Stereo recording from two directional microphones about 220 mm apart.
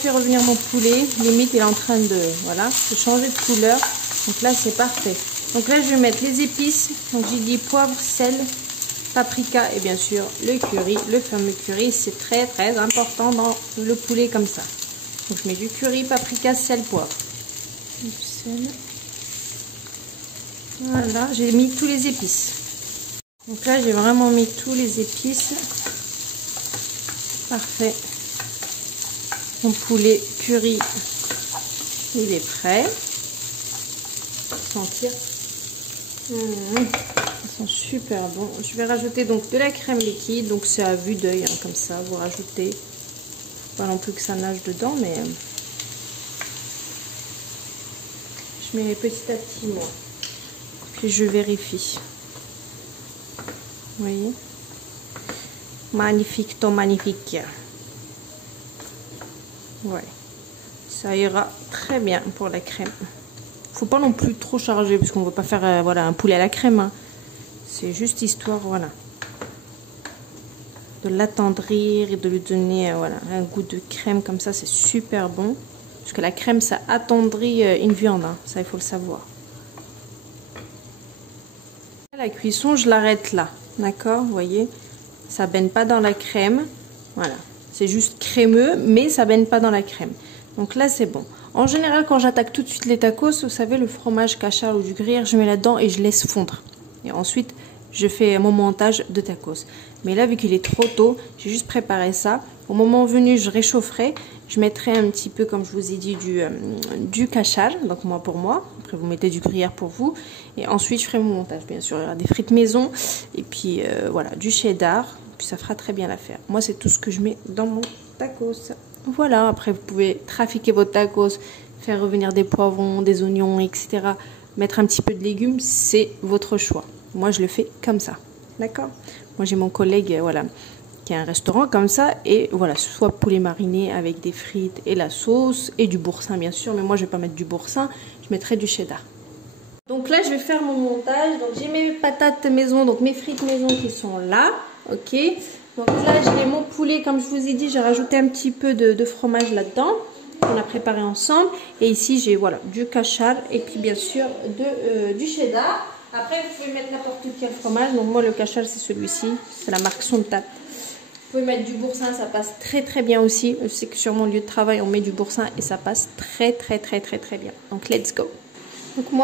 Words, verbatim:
Je vais revenir mon poulet. Limite, il est en train de, voilà, de changer de couleur. Donc là, c'est parfait. Donc là, je vais mettre les épices. Donc j'ai dit poivre, sel, paprika et bien sûr le curry. Le fameux curry, c'est très très important dans le poulet comme ça. Donc je mets du curry, paprika, sel, poivre. Du sel. Voilà, j'ai mis tous les épices. Donc là, j'ai vraiment mis tous les épices. Parfait. Mon poulet curry, il est prêt. Sentir. Mmh. Ils sont super bons. Je vais rajouter donc de la crème liquide. Donc c'est à vue d'œil, hein, comme ça. Vous rajoutez. Pas non plus que ça nage dedans, mais euh, je mets petit à petit moi. Puis je vérifie. Vous voyez? Magnifique, ton magnifique. Ouais, ça ira très bien pour la crème. Faut pas non plus trop charger parce qu'on veut pas faire euh, voilà un poulet à la crème. Hein. C'est juste histoire voilà de l'attendrir et de lui donner euh, voilà un goût de crème comme ça, c'est super bon. Parce que la crème ça attendrit euh, une viande, hein. Ça il faut le savoir. La cuisson je l'arrête là, d'accord, vous voyez, ça baigne pas dans la crème, voilà. C'est juste crémeux, mais ça baigne pas dans la crème. Donc là, c'est bon. En général, quand j'attaque tout de suite les tacos, vous savez, le fromage cachard ou du gruyère, je mets là-dedans et je laisse fondre. Et ensuite, je fais mon montage de tacos. Mais là, vu qu'il est trop tôt, j'ai juste préparé ça. Au moment venu, je réchaufferai. Je mettrai un petit peu, comme je vous ai dit, du, euh, du cachard. Donc moi pour moi. Après, vous mettez du gruyère pour vous. Et ensuite, je ferai mon montage. Bien sûr, il y aura des frites maison. Et puis, euh, voilà, du cheddar. Puis ça fera très bien l'affaire. Moi, c'est tout ce que je mets dans mon tacos. Voilà, après, vous pouvez trafiquer votre tacos, faire revenir des poivrons, des oignons, et cetera. Mettre un petit peu de légumes, c'est votre choix. Moi, je le fais comme ça. D'accord? Moi, j'ai mon collègue, voilà, qui a un restaurant comme ça. Et voilà, soit poulet mariné avec des frites et la sauce et du boursin, bien sûr. Mais moi, je ne vais pas mettre du boursin. Je mettrai du cheddar. Donc là, je vais faire mon montage. Donc, j'ai mes patates maison, donc mes frites maison qui sont là. Ok, donc là j'ai mon poulet, comme je vous ai dit, j'ai rajouté un petit peu de, de fromage là-dedans, qu'on a préparé ensemble. Et ici j'ai voilà du cachard et puis bien sûr de, euh, du cheddar. Après vous pouvez mettre n'importe quel fromage, donc moi le cachard c'est celui-ci, c'est la marque Sontat. Vous pouvez mettre du boursin, ça passe très très bien aussi. Je sais que sur mon lieu de travail on met du boursin et ça passe très très très très très bien. Donc let's go. Donc moi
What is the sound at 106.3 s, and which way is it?
Speech, 50° right (ahead or behind).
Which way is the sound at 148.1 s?
40° right (ahead or behind).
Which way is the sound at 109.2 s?
45° right (ahead or behind).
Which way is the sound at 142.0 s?
45° right (ahead or behind).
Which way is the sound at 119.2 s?
45° right (ahead or behind).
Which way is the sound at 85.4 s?
50° right (ahead or behind).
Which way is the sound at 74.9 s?
55° right (ahead or behind).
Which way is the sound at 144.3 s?
45° right (ahead or behind).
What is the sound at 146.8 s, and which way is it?
A woman's voice, 20° right (ahead or behind).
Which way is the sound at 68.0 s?
50° right (ahead or behind).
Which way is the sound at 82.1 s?
50° right (ahead or behind).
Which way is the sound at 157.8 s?
35° right (ahead or behind).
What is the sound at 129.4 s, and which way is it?
Speech, 45° right (ahead or behind).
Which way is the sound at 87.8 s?
50° right (ahead or behind).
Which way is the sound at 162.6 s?
40° right (ahead or behind).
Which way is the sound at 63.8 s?
45° right (ahead or behind).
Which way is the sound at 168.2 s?
40° right (ahead or behind).